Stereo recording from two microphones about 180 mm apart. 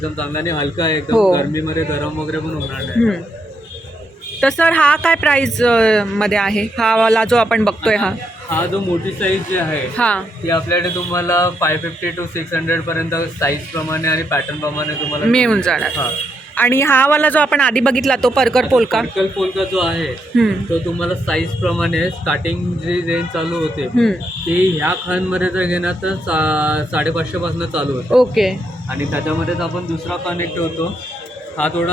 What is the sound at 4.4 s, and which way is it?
A woman's voice, 5° left (ahead or behind).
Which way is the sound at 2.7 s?
Centre (ahead or behind).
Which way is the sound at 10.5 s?
20° left (ahead or behind).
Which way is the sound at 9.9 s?
5° left (ahead or behind).